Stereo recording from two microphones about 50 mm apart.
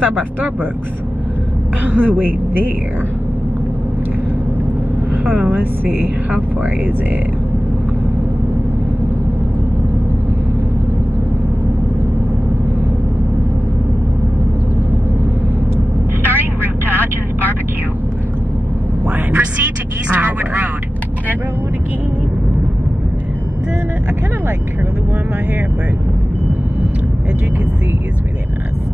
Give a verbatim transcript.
Stop by Starbucks all the way there. Hold on, let's see. How far is it? Starting route to Hutchins Barbecue. One. Proceed to East hour. Harwood Road. Then road again. Then I kind of like curly one in my hair, but as you can see, it's really nice.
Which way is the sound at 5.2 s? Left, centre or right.
Right.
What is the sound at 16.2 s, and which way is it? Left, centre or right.
Vehicle, right.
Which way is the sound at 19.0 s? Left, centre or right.
Right.